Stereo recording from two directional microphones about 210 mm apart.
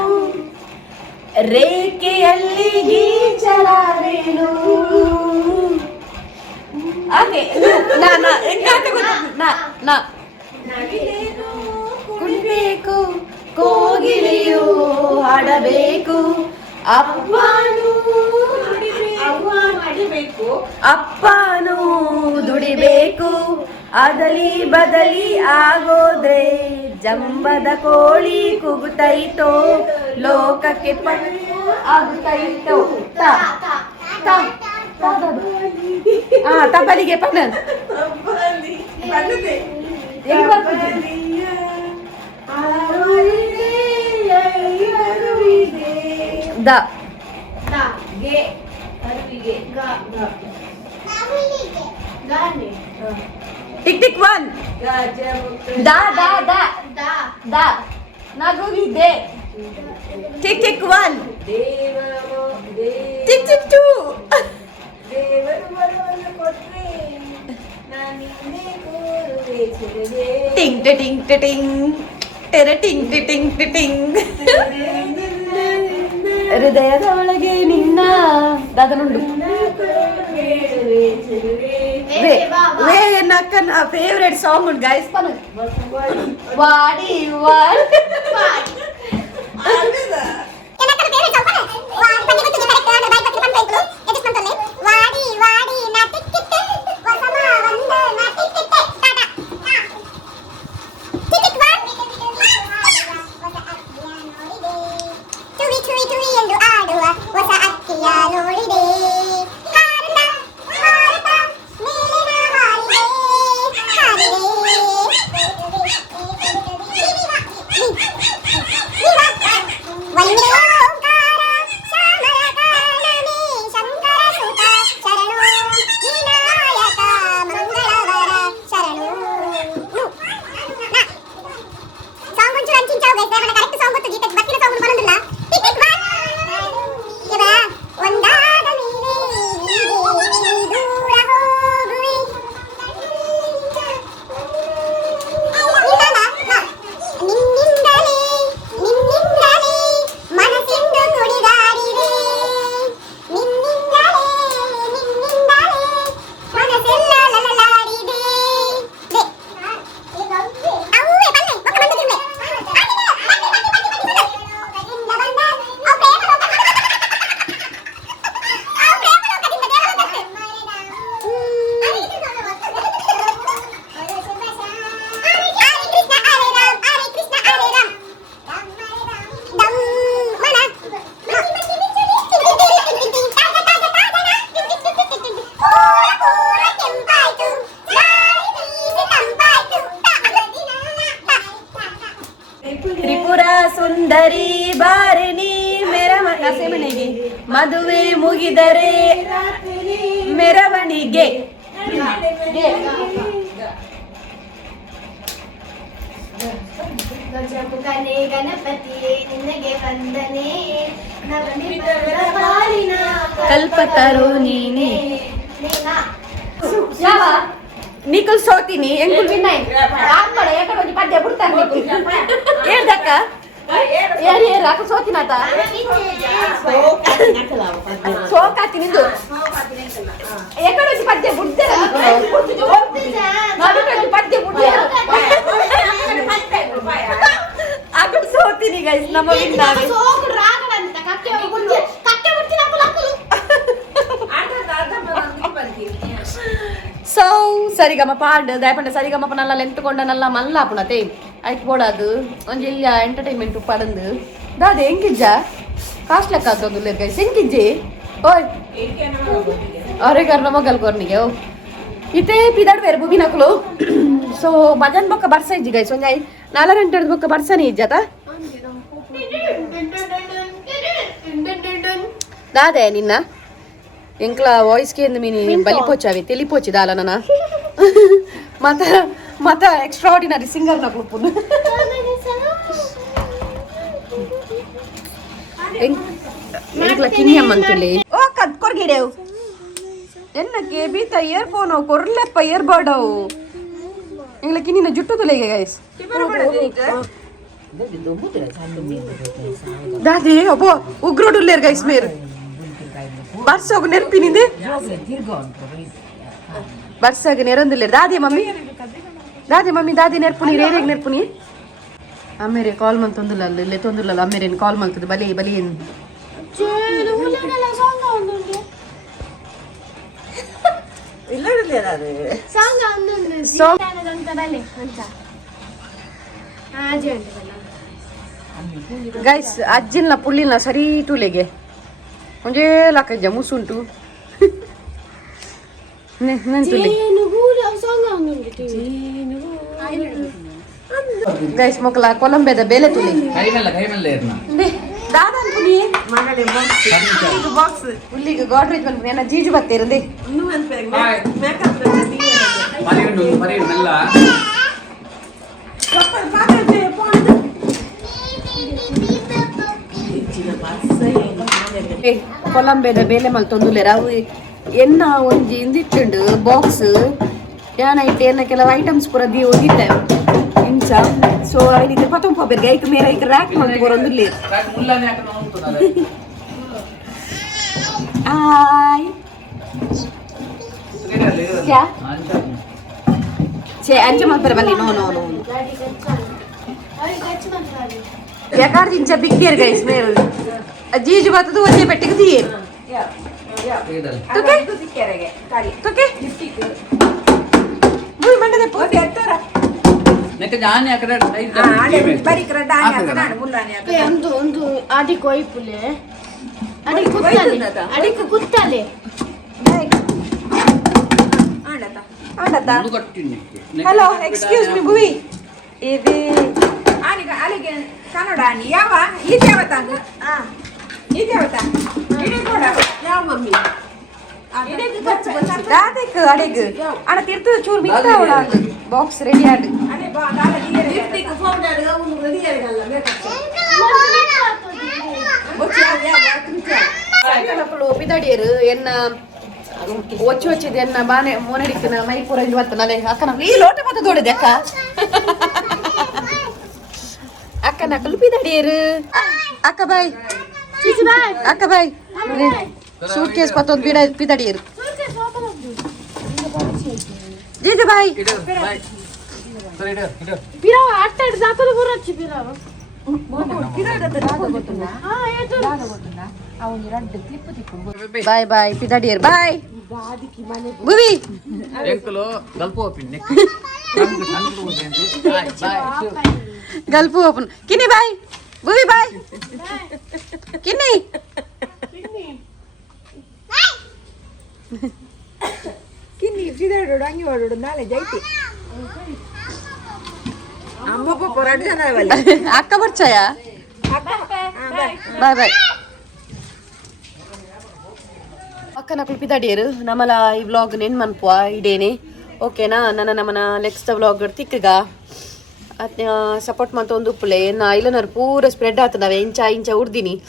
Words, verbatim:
ರೇಖೆಯಲ್ಲಿ ಗೀಚಲಾರೇನು. ಓಕೆ ನವಿಲೇನು ಕುಣಿಬೇಕು, ಕೋಗಿಲೆಯು ಹಾಡಬೇಕು, ಅಪ್ಪನೂ ದುಡಿಬೇಕು, ಅಪ್ಪನೂ ದುಡಿಬೇಕು, ಅದಲಿ ಬದಲಿ ಆಗೋದ್ರೆ ಜಂಬದ ಕೋಳಿ ಕೂಗುತ್ತೈತೋ, ಲೋಕಕ್ಕೆ ಪಟ್ಟು ಆಗುತ್ತೈತೋ. ತಪ್ಪಲಿಗೆ ಪನ್ನ the tick tick one the the the the ನಗುವಿದೆ. Tick tick one tick tick two ಟಿಂಗ್ ಟಿಂಗ್ ಟಿಂಗ್ ಟೆರೆ ಟಿಂಗ್ ಟಿಂಗ್ ಟಿಂಗ್. ಹೃದಯದ ಒಳಗೆ ನಿನ್ನ ದಾದನುಂಡು నాకు నా ఫేవరెట్ సాంగ్ ఉంది గైస్. పను వాడి వాడి ఆగదా ఎనకన ఫేవరెట్ సాంగ్ పను పండి గుర్తు కరెక్ట్ నా బై పత్రి పన్ బైకులు ఎడిట్ పంటలే వాడి వాడి నా టికెట్ వసమా వంద నా టికెట్ టాటా టికెట్ వన్ టువి టువి టువి ಎಂದು ಆಡುವ ಹೊಸ ಅಕ್ಕಿಯ ನೋಡಿದೆ. ಸುಂದರಿ ಬಾರಿಣಿ ಮೆರವಣಿಗೆ ಮದುವೆ ಮುಗಿದರೆ ಮೆರವಣಿಗೆ. ಗಜಮುಖನೇ ಗಣಪತಿಯೇ ನಿನಗೆ ವಂದನೆ, ಬಾಲಿನ ಕಲ್ಪತರು ನೀನೆ. నీకు సోతిని ఎంకులు విన్నాయి ఆక్కడే ఎక్కడ వచ్చి పద్య పుడతాను నీకు ఏందక్క ఏరి ఏరి అక్క సోతినాత సోకాతి నిందు ఎక్కడ వచ్చి పద్య పుడతారా నీకు పద్య పుడతారు అక్కడ సోతిని గైస్ నమ్మ విన్నావి సోకు రాగడంత కట్టె పుట్టి కట్టె పుట్టి నాకు లక్కులు అర్థం అర్థం మనకి పనికి. సో ಸರಿಗಮ ಪಾಡ್ ದಯಪಂಡ ಸರಿಗಮಪ ನಲ್ಲ ಲೆಂತುಕೊಂಡ ನಲ್ಲ ಮಲ್ಲ ಆಪುನತೆ ಆಯ್ತು ಬೋಡದು ಒಂಜಿ ಇಲ್ಲ ಎಂಟರ್ಟೈನ್ಮೆಂಟ್ ಪಡಂದು ದಾದೆ ಎಂಕಿಜ್ಜ ಕಾಸ್ಟ್ ಲೆಕ್ಕ ಅದೊಂದು ಲೆಕ್ಕ ಎಂಕಿಜ್ಜಿ ಓಯ್ ಅರೆ ಕರ್ನ ಮಗಲ್ ಕೊರ್ನಿಗೆ ಓ ಇತ್ತೆ ಪಿದಾಡ್ ಬೇರೆ ಬುಬಿ ನಕಲು. ಸೊ ಮಜನ್ ಬೊಕ್ಕ ಬರ್ಸ ಇಜ್ಜಿ ಗೈಸ್ ಒಂಜಾಯ್ ನಾಲ್ಕು ಗಂಟೆ ಬೊಕ್ಕ ಬರ್ಸನಿ ಇಜ್ಜತ ದಾದೆ ನಿನ್ನ ఇంట్లో వాయిస్కి ఏంది మీ బలిపోచ్చావి తెలిపోచ్చి దాలనా మత మత ఎక్స్ట్రాఆర్డినరీ సింగర్ నాకు పును ఇంట్లో ಕಿನ್ಯಮ್ಮಂತುಲೆ ಓ ಕತ್ಕೊರ್ಗಿಡೆವು ಎನ್ನ ಕೇಬಿತ ಇಯರ್ ಫೋನ್ ಕೊರ್ಲೆಪ್ಪ ಇಯರ್ ಬಡ್ ಅವು ಇಂಗ್ಲ ಕಿನ್ನಿನ ಜುಟ್ಟು ತುಲೆಗೆ ಗೈಸ್ దాది అబ్బో ఉగ్రోడు లేరు గైస్ మీరు బర్సకు నెర్పినింది బర్సకు నెరందు లేరు దాది మమ్మీ దాది మమ్మీ దాది నెర్పుని రేరేಗೆ నెర్పుని అమ్మేరే కాల్ మంతుందుల లే తొందుల అమ్మేరే కాల్ మంతుంది బలి బలి చేలు ఉల్లడల సాంగ్ ఉందుంది ఇల్లడు లేరా అది సాంగ్ ఉందుంది సాంగ్ అనదంతదలే అంత ಆಜೆ ಅಂಟಲ್ಲ ಗೈಸ್ ಅಜ್ಜಿನ ಪುಳ್ಳಿನ ಸರಿ ಟೂಲೆಗೆ ಒಂಜೇ ಲಕ್ಕ ಜಮುಸ್ ಉಂಟು ನೆ ನಂತುಲೆ ಗೈಸ್ ಮೊಕಲ ಕೊಲಂಬೆದ ಬೇಲೆ ತುಲೆ ಕೈಮಲ್ಲ ಕೈಮಲ್ಲ ಏರ್ನ ದಾದನ್ ತುಲಿ ಮಗಡೆ ಬಾಕ್ಸ್ ಬಾಕ್ಸ್ ಉಲ್ಲಿಗೆ ಗಾಡ್ರೇಜ್ ಬಂದು ನನ್ನ ಜೀಜು ಬತ್ತೇರಂದೆ ಇನ್ನು ಅನ್ಪೆ ಮೇಕಪ್ ಮರಿಯುಂಡು ಮರಿಯುಂಡಲ್ಲ ಪಪ್ಪರ್ ಪಾಕತೆ ಪೋಂಡು ಇಚ್ಚಿನ ಪಾಸೈ ಏ ಕೊಲಂಬೆದ ಬೇಲೆ ಮಲ್ ತೊಂದುಲೆ ರಾವು ಎನ್ನ ಒಂಜಿ ಇಂದಿಟ್ಟುಂಡು ಬಾಕ್ಸ್ ಯಾನ ಇಟ್ಟು ಎನ್ನ ಕೆಲವು ಐಟಮ್ಸ್ ಪೂರ ದಿ ಹೋಗಿದ್ದೆ ಇಂಚ ಸೊ ಐನಿಗೆ ಪತಂ ಪೋಬೆರ್ಗೆ ಐಕ್ ಮೇರೆ ಐಕ್ ರ್ಯಾಕ್ ಮಂತ್ ಬರೋಂದುಲ್ಲೆ ಮುಲ್ಲನೆ ಹಾಕನ ಉಂಟುನಲ್ಲ ಆಯ್ ಕ್ಯಾ ಛೇ ಅಂಚ ಮಾತ್ರ ಬಲ್ಲಿ ನೋ ನೋ ನೋ ಯಾಕಾರ ಇಂಚ ಬಿಗ್ಗೇರ್ ಗೈಸ್ ಮೇರೆ ಅಜ್ಜೀಜು ಬತ್ತದು ಒಂದೇ ಪೆಟ್ಟಿಗೆ ದಿಯೇ ಯಾ ಯಾ ಓಕೆ ಸಿಕ್ಕೆರೆಗೆ ತಾಳಿ ಓಕೆ ಗಿಫ್ಟ್ ಮುಯ್ ಮಂಡದೆ ಪೋತೆ ಅತ್ತರ ನೆಕ ಜಾನೆ ಅಕಡ ಸೈಡ್ ಆಡೆ ಬರಿ ಕ್ರಡಾನೆ ಅಕಡ ಮುಲ್ಲಾನೆ ಅಕಡ ಒಂದು ಒಂದು ಆಡಿ ಕೊಯ್ ಪುಲೆ ಆಡಿ ಕುತ್ತಲೆ ಆಡಿ ಕುತ್ತಲೆ ಆಡತ ಆಡತ ಒಂದು ಕಟ್ಟಿನಿ ಹಲೋ ಎಕ್ಸ್ಕ್ಯೂಸ್ ಮೀ ಬುವಿ ಇದು ಆನಿಗ ಅಲಿಗೆ ಕನ್ನಡ ಆನಿ ಯಾವ ಇದು ಯಾವತ ಹಾ ಇದು ಯಾವತ ಇದು ಕೊಡ ಯಾವ ಮಮ್ಮಿ ಇಡೆಗೆ ಕಚ್ಚ ದಾದೆಕ ಅಡೆಗೆ ಅಡ ತಿರ್ತು ಚೂರ್ ಮಿತ್ತ ಅವಳ ಬಾಕ್ಸ್ ರೆಡಿ ಆಡು ಅನೆ ಬಾ ದಾದ ಗಿಫ್ಟ್ ಗೆ ಫೋನ್ ಆಡು ಅವನು ರೆಡಿ ಆಗಲ್ಲ ಬೇಕಪ್ಪ ಬಚ್ಚ ಯಾ ಬಾತ್ರಿಚ ಸೈಕಲಪಳು ಬಿದಡಿಯರು ಎನ್ನ ಒಚ್ಚ ಒಚ್ಚಿದೆ ಎನ್ನ ಬಾನೆ ಮೋನಡಿಕನ ಮೈಪುರ ಇವತ್ತು ನಲೆ ಅಕ್ಕನ ಈ ಲೋಟ ಮತ್ತೆ ದೊಡ್ಡದೆ ಅಕ್ಕ ಅಕ್ಕನ ಕಲ್ಪಿದಡಿಯರು ಅಕ್ಕ ಬಾಯ್ ಚಿಚಿ ಬಾಯ್ ಅಕ್ಕ ಬಾಯ್ सूट केस पतोद बिडा पिदाडियर जीजू भाई इधर भाई सर इधर इधर पिरा अट्टाड जातलो बरच्ची पिरा पिरा दादा ಗೊತ್ತುಂಟಾ ಹಾ ಏತು ದಾದ ಗೊತ್ತುಂಟಾ ಅವನು ಎರಡು ಕ್ಲಿಪ್ ತಿಕ್ಕೊಂಡು ಬೈ ಬೈ ಪಿದಾಡಿಯರ್ ಬೈ ಬಾದಿಕಿ ಮನೆ ಬುವಿ ಎಂಕಲು ಗಲ್ಪು ಓಪನ್ ನೆಕ್ ನಮ್ಗೆ ಸಂತು ಅಂತ bye bye ಗಲ್ಪು open ಕಿನಿ by Bhuvi by ಕಿನಿ ಕಿನ್ನಿ ಸಿದಾಡೋಡು ಹಂಗೆ ಮಾಡೋಡು ನಾಳೆ ಜೈತಿ ಅಮ್ಮ ಪಪ್ಪ ಎರಡು ಜನ ಅವಲ್ಲ ಅಕ್ಕ ಬರ್ಚಾಯ ಬಾಯ್ ಬಾಯ್ ಅಕ್ಕನ ಕುಲ್ಪಿದಾಡಿಯರು ನಮ್ಮಲ ಈ ವ್ಲಾಗ್ ನೆನ್ ಮನ್ಪುವ ಇಡೇನೆ ಓಕೆನಾ ನನ್ನ ನಮ್ಮನ ನೆಕ್ಸ್ಟ್ ವ್ಲಾಗ್ ತಿಕ್ಕಗ ಸಪೋರ್ಟ್ ಮಂತ ಒಂದು ಉಪ್ಪುಲೆ ನಾ ಇಲ್ಲ ಪೂರ ಸ್ಪ್ರೆಡ್ ಆತ ನಾವೆ ಇಂಚ ಇಂಚ ಉಡ್ದಿನಿ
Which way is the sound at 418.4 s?
Centre (ahead or behind).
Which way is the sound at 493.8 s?
5° left (ahead or behind).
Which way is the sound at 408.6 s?
Centre (ahead or behind).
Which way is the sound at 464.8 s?
Centre (ahead or behind).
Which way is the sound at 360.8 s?
Centre (ahead or behind).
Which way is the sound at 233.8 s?
Centre (ahead or behind).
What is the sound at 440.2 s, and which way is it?
A child's voice, centre (ahead or behind).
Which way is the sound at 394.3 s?
5° left (ahead or behind).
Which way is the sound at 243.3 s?
10° left (ahead or behind).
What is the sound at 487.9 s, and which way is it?
A woman's voice, centre (ahead or behind).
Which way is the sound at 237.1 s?
5° left (ahead or behind).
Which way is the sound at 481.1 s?
50° left (ahead or behind).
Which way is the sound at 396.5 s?
Centre (ahead or behind).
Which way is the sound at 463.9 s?
Centre (ahead or behind).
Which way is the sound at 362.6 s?
10° left (ahead or behind).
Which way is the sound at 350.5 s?
Centre (ahead or behind).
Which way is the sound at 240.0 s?
30° right (ahead or behind).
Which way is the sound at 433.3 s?
Centre (ahead or behind).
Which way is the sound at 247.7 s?
5° right (ahead or behind).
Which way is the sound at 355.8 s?
Centre (ahead or behind).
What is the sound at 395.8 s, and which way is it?
A woman's voice, 5° left (ahead or behind).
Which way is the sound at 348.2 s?
Centre (ahead or behind).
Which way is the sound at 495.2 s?
5° left (ahead or behind).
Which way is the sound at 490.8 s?
50° left (ahead or behind).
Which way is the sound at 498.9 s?
Centre (ahead or behind).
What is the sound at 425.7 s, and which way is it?
A woman's voice, 10° left (ahead or behind).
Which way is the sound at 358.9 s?
Centre (ahead or behind).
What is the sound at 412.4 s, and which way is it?
A woman's voice, 5° left (ahead or behind).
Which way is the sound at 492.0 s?
5° left (ahead or behind).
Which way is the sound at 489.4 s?
Centre (ahead or behind).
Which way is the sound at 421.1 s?
Centre (ahead or behind).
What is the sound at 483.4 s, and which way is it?
Babbling, 5° left (ahead or behind).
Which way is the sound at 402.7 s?
Centre (ahead or behind).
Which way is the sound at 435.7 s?
Centre (ahead or behind).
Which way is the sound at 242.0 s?
20° right (ahead or behind).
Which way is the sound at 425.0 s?
Centre (ahead or behind).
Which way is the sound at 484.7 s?
5° left (ahead or behind).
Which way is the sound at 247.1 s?
5° right (ahead or behind).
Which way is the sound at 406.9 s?
Centre (ahead or behind).